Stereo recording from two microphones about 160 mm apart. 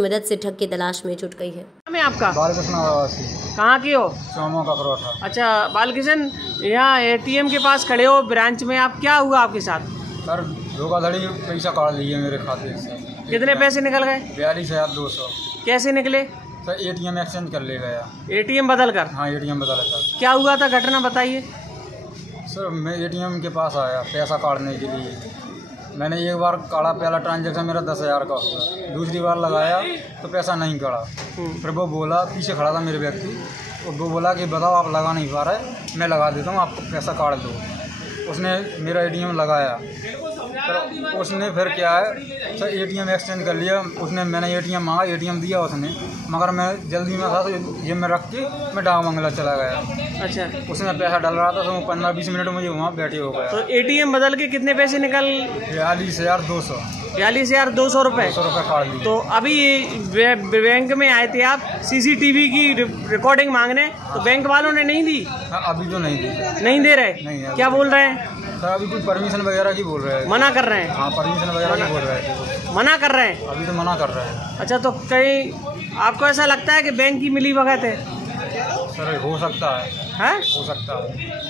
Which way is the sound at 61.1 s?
15° right (ahead or behind).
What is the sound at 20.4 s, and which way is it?
A man's voice, 5° right (ahead or behind).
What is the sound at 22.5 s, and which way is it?
A man's voice, 10° right (ahead or behind).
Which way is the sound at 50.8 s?
10° right (ahead or behind).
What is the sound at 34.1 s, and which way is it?
A man's voice, 10° right (ahead or behind).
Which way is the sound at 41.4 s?
10° right (ahead or behind).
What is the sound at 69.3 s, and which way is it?
A man's voice, 20° right (ahead or behind).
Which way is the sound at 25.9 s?
10° right (ahead or behind).